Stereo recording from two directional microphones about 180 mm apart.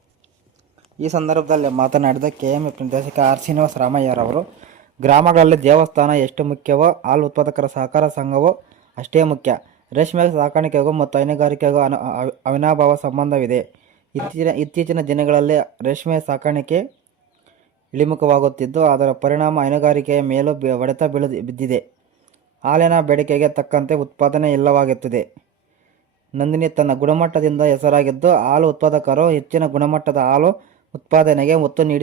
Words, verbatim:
ಈ ಸಂದರ್ಭದಲ್ಲಿ ಮಾತನಾಡಿದ ಕೆ ಎಂ ಎಫ್ ನಿರ್ದೇಶಕ ಆರ್ ಶ್ರೀನಿವಾಸ ರಾಮಯ್ಯರವರು ಗ್ರಾಮಗಳಲ್ಲಿ ದೇವಸ್ಥಾನ ಎಷ್ಟು ಮುಖ್ಯವೋ ಹಾಲು ಉತ್ಪಾದಕರ ಸಹಕಾರ ಸಂಘವೂ ಅಷ್ಟೇ ಮುಖ್ಯ. ರೇಷ್ಮೆ ಸಾಕಾಣಿಕೆಗೂ ಮತ್ತು ಹೈನುಗಾರಿಕೆಗೂ ಅನು ಅವಿನಾಭಾವ ಸಂಬಂಧವಿದೆ. ಇತ್ತೀಚಿನ ಇತ್ತೀಚಿನ ದಿನಗಳಲ್ಲಿ ರೇಷ್ಮೆ ಸಾಕಾಣಿಕೆ ಇಳಿಮುಖವಾಗುತ್ತಿದ್ದು ಅದರ ಪರಿಣಾಮ ಹೈನುಗಾರಿಕೆಯ ಮೇಲೂ ಹೊಡೆತ ಬೀಳ ಬಿದ್ದಿದೆ. ಹಾಲಿನ ಬೇಡಿಕೆಗೆ ತಕ್ಕಂತೆ ಉತ್ಪಾದನೆ ಇಲ್ಲವಾಗುತ್ತಿದೆ. ನಂದಿನಿ ತನ್ನ ಗುಣಮಟ್ಟದಿಂದ ಹೆಸರಾಗಿದ್ದು ಹಾಲು ಉತ್ಪಾದಕರು ಹೆಚ್ಚಿನ ಗುಣಮಟ್ಟದ ಹಾಲು ಉತ್ಪಾದನೆಗೆ ಒತ್ತು ನೀಡಿ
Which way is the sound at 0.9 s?
40° right (ahead or behind).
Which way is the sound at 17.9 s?
40° right (ahead or behind).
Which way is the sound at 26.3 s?
40° right (ahead or behind).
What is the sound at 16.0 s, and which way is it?
A man's voice, 45° right (ahead or behind).